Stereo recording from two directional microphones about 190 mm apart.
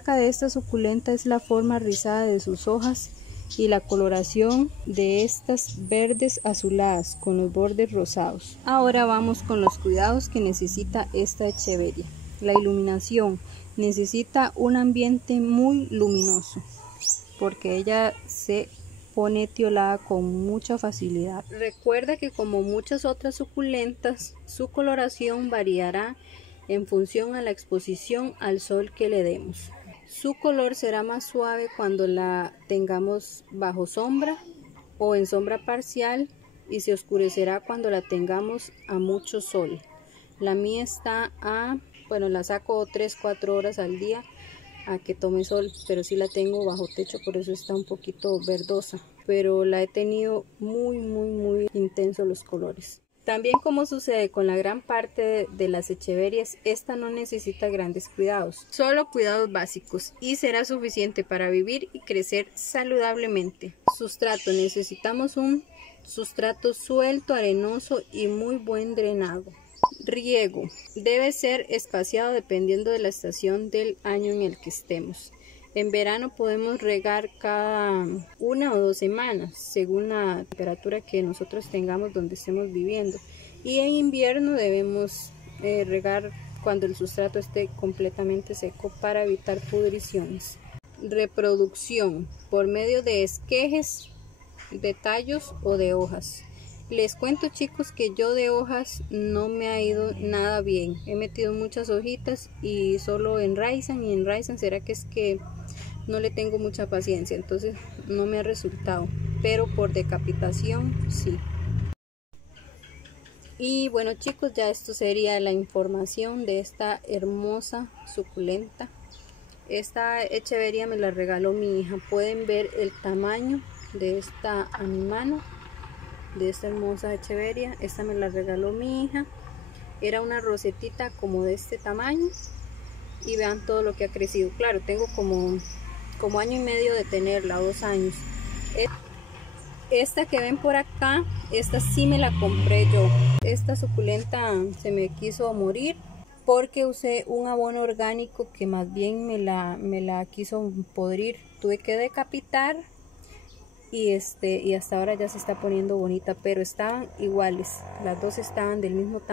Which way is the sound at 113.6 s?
35° left (ahead or behind).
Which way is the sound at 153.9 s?
30° left (ahead or behind).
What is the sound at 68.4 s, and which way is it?
A woman's voice, 45° left (ahead or behind).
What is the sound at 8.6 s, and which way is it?
Speech, 20° right (ahead or behind).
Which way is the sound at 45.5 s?
40° left (ahead or behind).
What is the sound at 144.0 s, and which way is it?
Speech, 30° left (ahead or behind).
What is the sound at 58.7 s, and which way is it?
A woman's voice, 55° left (ahead or behind).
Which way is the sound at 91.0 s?
45° left (ahead or behind).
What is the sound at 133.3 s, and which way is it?
Speech, 45° left (ahead or behind).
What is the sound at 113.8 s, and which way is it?
Speech, 35° left (ahead or behind).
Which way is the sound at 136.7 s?
35° left (ahead or behind).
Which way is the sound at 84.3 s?
45° left (ahead or behind).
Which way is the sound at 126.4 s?
40° left (ahead or behind).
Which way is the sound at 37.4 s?
45° left (ahead or behind).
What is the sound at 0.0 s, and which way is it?
Speech, 20° left (ahead or behind).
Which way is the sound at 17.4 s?
25° right (ahead or behind).